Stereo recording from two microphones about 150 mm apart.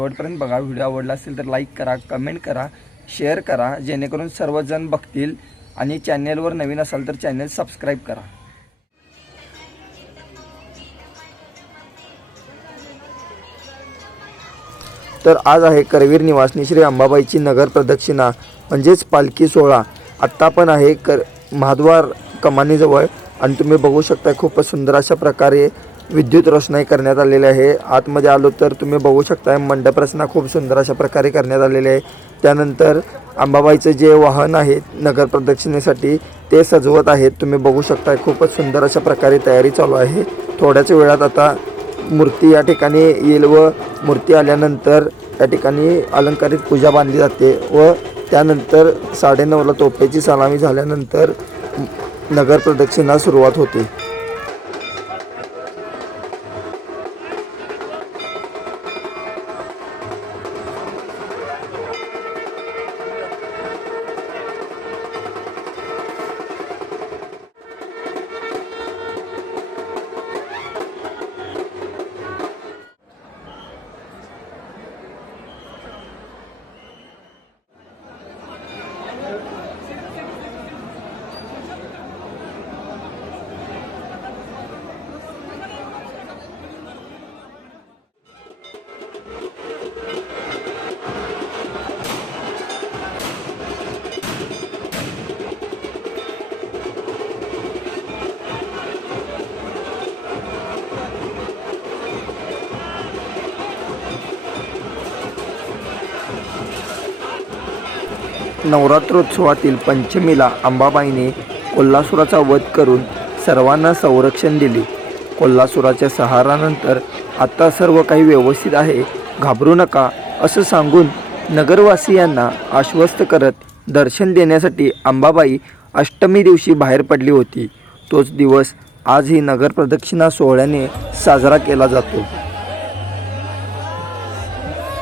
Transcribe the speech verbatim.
शेवटपर्यंत बघा. व्हिडिओ आवडला असेल तर लाईक करा, कमेंट करा, शेअर करा, जेणेकरून सर्वजण बघतील. आणि चॅनलवर नवीन असाल तर चॅनल सबस्क्राईब करा. तर आज आहे करवीर निवासनी श्री अंबाबाईची नगर प्रदक्षिणा म्हणजेच पालखी सोहळा. आत्ता पण आहे कर महाद्वार कमानीजवळ आणि तुम्ही बघू शकता खूप सुंदर अशा प्रकारे विद्युत रोषणाई करण्यात आलेली आहे. आतमध्ये आलो तर तुम्ही बघू शकता मंडप रचना खूप सुंदर अशा प्रकारे करण्यात आलेली आहे. त्यानंतर अंबाबाईचं जे वाहन आहे नगर प्रदक्षिणेसाठी ते सजवत आहेत. तुम्ही बघू शकता खूपच सुंदर अशा प्रकारे तयारी चालू आहे. थोड्याच वेळात आता मूर्ती या ठिकाणी येईल व मूर्ती आल्यानंतर या ठिकाणी अलंकारित पूजा बांधली जाते व त्यानंतर साडेनऊला तोफेची सलामी झाल्यानंतर नगर प्रदक्षिणा सुरुवात होते. नवरात्रोत्सवातील पंचमीला अंबाबाईने कोल्हासुराचा वध करून सर्वांना संरक्षण दिले. कोल्हासुराच्या संहारानंतर आता सर्व काही व्यवस्थित आहे, घाबरू नका असं सांगून नगरवासियांना आश्वस्त करत दर्शन देण्यासाठी अंबाबाई अष्टमी दिवशी बाहेर पडली होती. तोच दिवस आज ही नगर प्रदक्षिणा सोहळ्याने साजरा केला जातो.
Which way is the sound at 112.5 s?
15° right (ahead or behind).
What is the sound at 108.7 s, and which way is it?
Speech, 20° right (ahead or behind).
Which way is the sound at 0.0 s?
10° left (ahead or behind).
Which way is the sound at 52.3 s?
20° right (ahead or behind).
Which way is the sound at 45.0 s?
15° right (ahead or behind).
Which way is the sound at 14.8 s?
10° right (ahead or behind).